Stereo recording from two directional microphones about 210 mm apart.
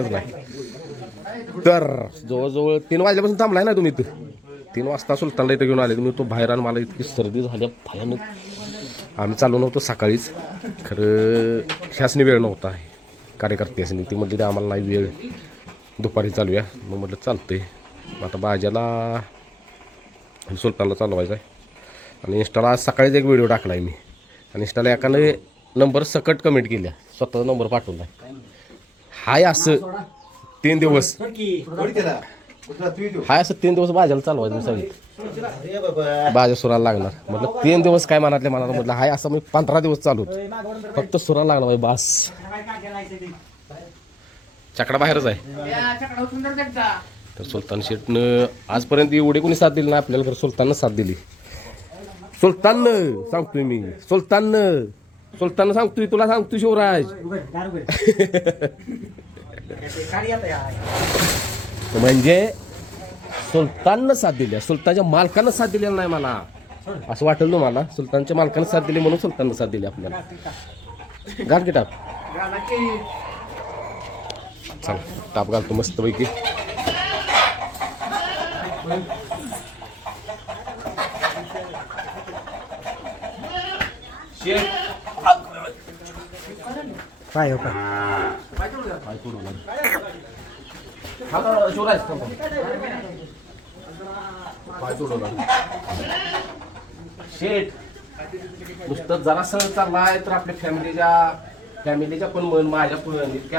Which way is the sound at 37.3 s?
20° right (ahead or behind).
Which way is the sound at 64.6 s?
40° left (ahead or behind).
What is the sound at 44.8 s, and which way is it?
Speech, centre (ahead or behind).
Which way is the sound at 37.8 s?
5° right (ahead or behind).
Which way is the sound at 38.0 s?
5° left (ahead or behind).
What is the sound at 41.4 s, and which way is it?
Speech, 40° left (ahead or behind).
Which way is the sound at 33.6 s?
10° right (ahead or behind).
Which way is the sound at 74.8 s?
Centre (ahead or behind).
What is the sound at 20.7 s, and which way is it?
Speech, 10° left (ahead or behind).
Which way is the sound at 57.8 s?
20° left (ahead or behind).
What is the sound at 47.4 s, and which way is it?
A man's voice, centre (ahead or behind).